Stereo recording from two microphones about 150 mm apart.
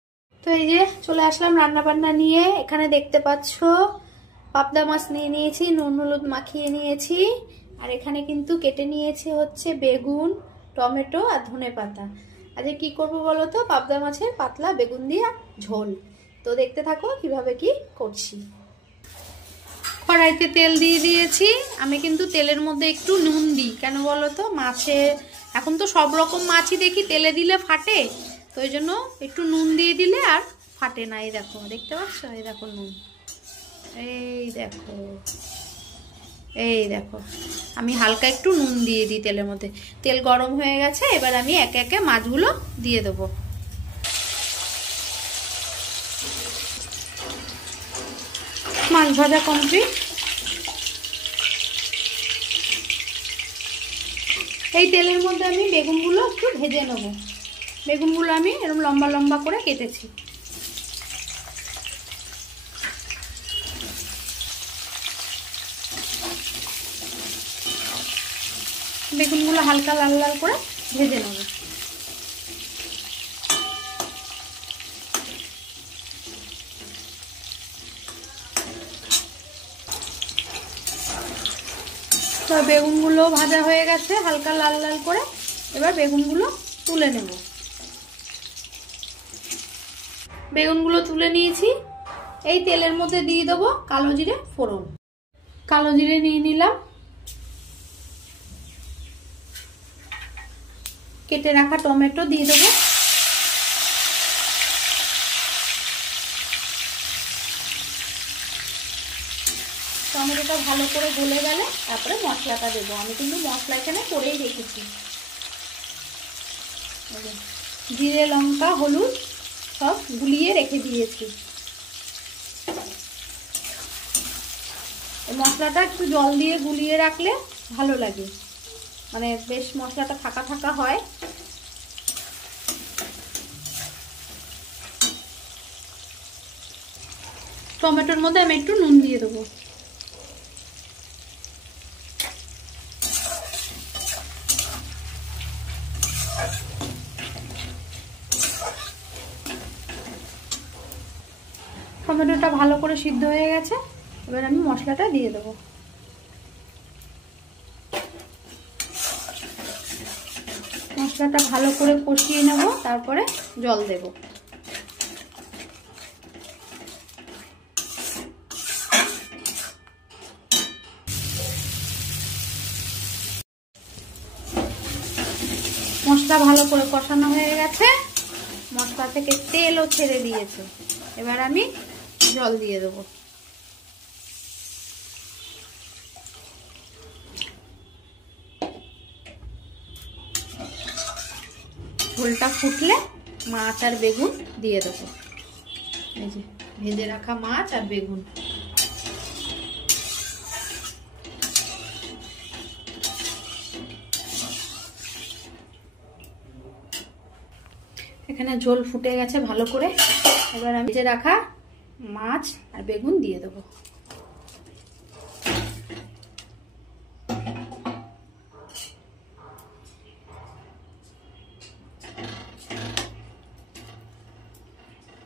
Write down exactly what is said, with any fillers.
তো এই যে চলে আসলাম রান্না বান্না নিয়ে। এখানে দেখতে পাচ্ছ পাবদা মাছ নিয়ে নিয়েছি, নুন হলুদ মাখিয়ে নিয়েছি। আর এখানে কিন্তু কেটে নিয়েছি হচ্ছে বেগুন, টমেটো আর ধনে পাতা। আজকে কি করব বলো তো, পাবদা মাছের পাতলা বেগুন দিয়ে ঝোল। তো দেখতে থাকো কিভাবে কি করছি। কড়াইতে তেল দিয়ে দিয়েছি। আমি কিন্তু তেলের মধ্যে একটু নুন দিই, কেন বলো তো, মাছে এখন তো সব রকম মাছই দেখি তেলে দিলে ফাটে, তো ওই জন্য একটু নুন দিয়ে দিলে আর ফাটে না। এই দেখো, দেখতে পাচ্ছ, এই দেখো নুন, এই দেখো, এই দেখো আমি হালকা একটু নুন দিয়ে দিই তেলের মধ্যে। তেল গরম হয়ে গেছে, এবার আমি একে একে মাছগুলো দিয়ে দেবো। মাছ ভাজা কমপ্লিট। এই তেলের মধ্যে আমি বেগুনগুলো একটু ভেজে নেব। বেগুনগুলো আমি এরকম লম্বা লম্বা করে কেটেছি। বেগুনগুলো হালকা লাল লাল করে ভেজে নেব। তো বেগুনগুলো ভাজা হয়ে গেছে হালকা লাল লাল করে। এবার বেগুনগুলো তুলে নেব। বেগুনগুলো তুলে নিয়েছি। এই তেলের মধ্যে দিয়ে দেবো কালো জিরে ফোড়ন। কালো জিরে নিয়ে নিলাম। কেটে রাখা টমেটো দিয়ে দেবো। টমেটোটা ভালো করে গলে গেলে তারপরে মশলাটা দেবো। আমি কিন্তু মশলা এখানে করেই রেখেছি। জিরে, লঙ্কা, হলুদ সব গুলিয়ে রেখে দিয়েছি। মশলাটা একটু জল দিয়ে গুলিয়ে রাখলে ভালো লাগে, মানে বেশ মশলাটা থাকা থাকা হয়। টমেটোর মধ্যে আমি একটু নুন দিয়ে দেবো। টমেটোটা ভালো করে সিদ্ধ হয়ে গেছে, এবার আমি মশলাটা দিয়ে দেবো। মশলাটা ভালো করে কষিয়ে নেব, তারপরে জল দেব। মশলা ভালো করে কষানো হয়ে গেছে, মশলা থেকে তেলও ছেড়ে দিয়েছে। এবার আমি জল দিয়ে দেবো। ঝোলটা ফুটলে মাছ আর বেগুন দিয়ে দেবো। এই যে ভেজে রাখা মাছ আর বেগুন। এখানে ঝোল ফুটে গেছে ভালো করে। এবার আমি ভেজে রাখা মাছ আর বেগুন দিয়ে দেবো।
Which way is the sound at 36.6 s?
15° right (ahead or behind).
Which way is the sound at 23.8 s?
15° right (ahead or behind).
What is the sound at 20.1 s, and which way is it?
A woman's voice, 15° right (ahead or behind).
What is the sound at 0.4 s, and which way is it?
Speech, 20° right (ahead or behind).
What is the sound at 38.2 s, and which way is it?
A woman's voice, 10° right (ahead or behind).